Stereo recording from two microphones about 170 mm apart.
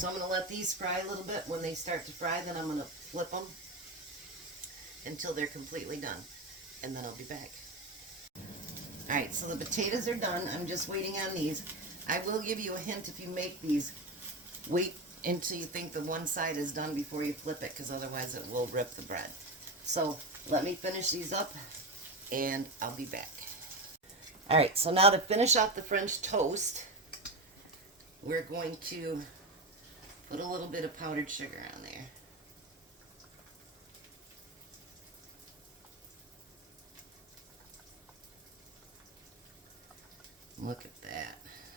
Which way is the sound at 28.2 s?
60° right (ahead or behind).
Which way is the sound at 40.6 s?
55° right (ahead or behind).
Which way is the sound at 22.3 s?
55° right (ahead or behind).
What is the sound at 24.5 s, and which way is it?
Speech, 35° right (ahead or behind).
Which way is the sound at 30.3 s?
50° right (ahead or behind).